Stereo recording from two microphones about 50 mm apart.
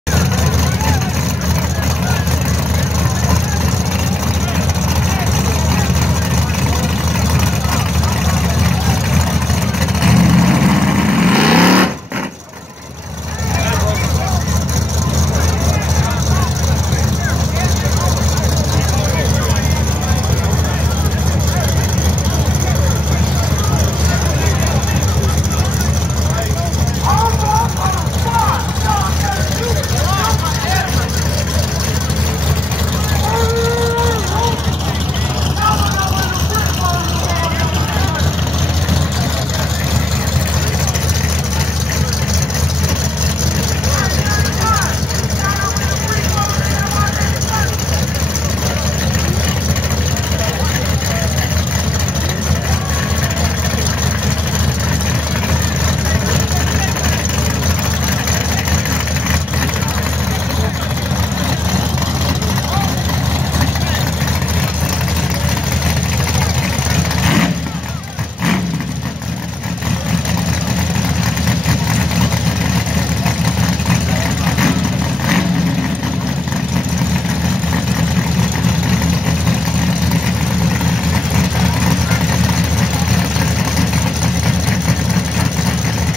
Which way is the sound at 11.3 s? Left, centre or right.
Right.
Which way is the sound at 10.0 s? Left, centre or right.
Centre.